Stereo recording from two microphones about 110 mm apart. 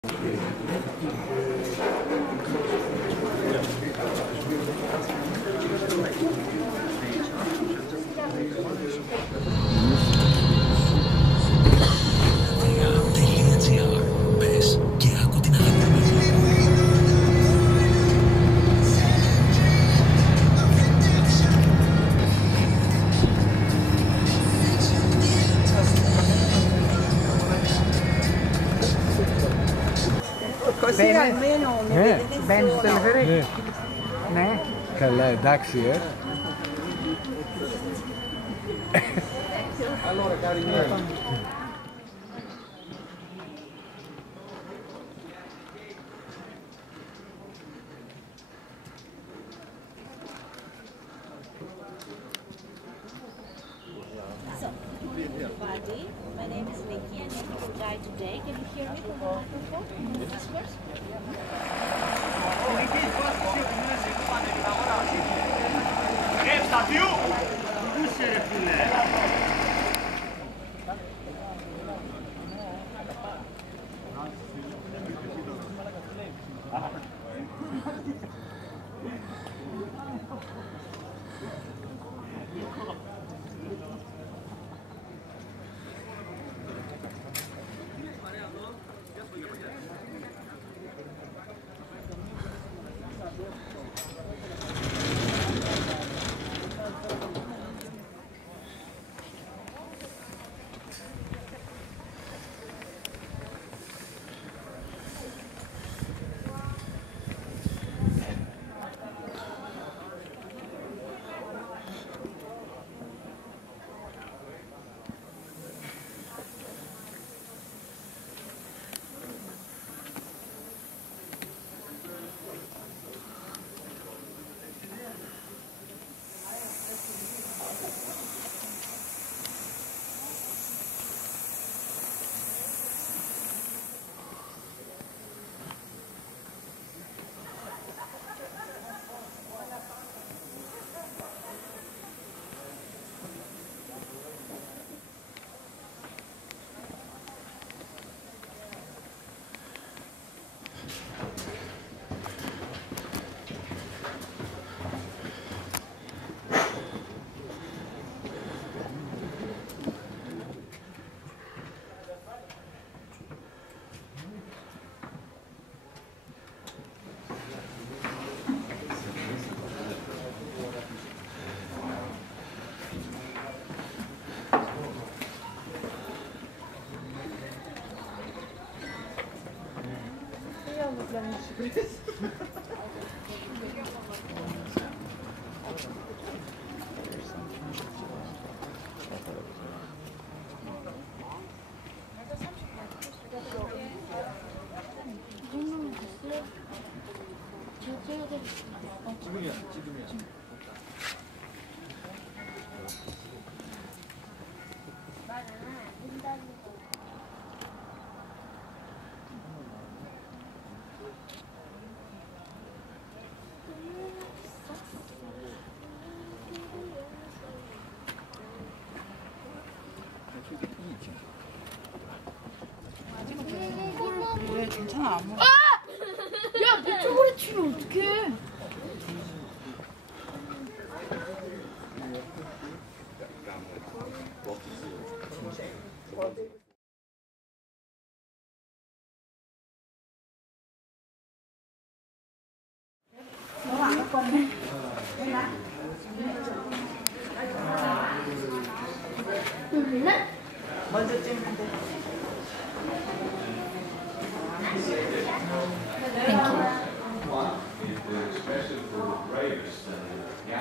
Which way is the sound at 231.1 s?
45° left (ahead or behind).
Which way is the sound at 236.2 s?
45° left (ahead or behind).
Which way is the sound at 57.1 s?
55° right (ahead or behind).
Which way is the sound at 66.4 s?
Centre (ahead or behind).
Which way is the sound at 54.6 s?
55° right (ahead or behind).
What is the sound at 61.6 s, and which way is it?
Vehicle, 15° left (ahead or behind).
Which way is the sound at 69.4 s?
40° left (ahead or behind).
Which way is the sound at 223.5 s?
40° right (ahead or behind).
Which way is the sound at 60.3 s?
50° right (ahead or behind).